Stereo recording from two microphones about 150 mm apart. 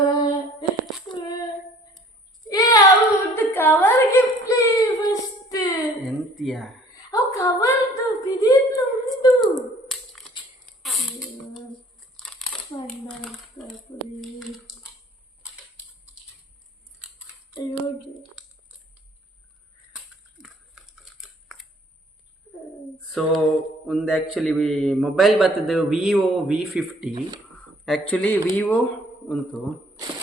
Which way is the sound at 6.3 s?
Centre (ahead or behind).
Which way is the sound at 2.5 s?
25° left (ahead or behind).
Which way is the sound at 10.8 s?
Centre (ahead or behind).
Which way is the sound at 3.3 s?
15° left (ahead or behind).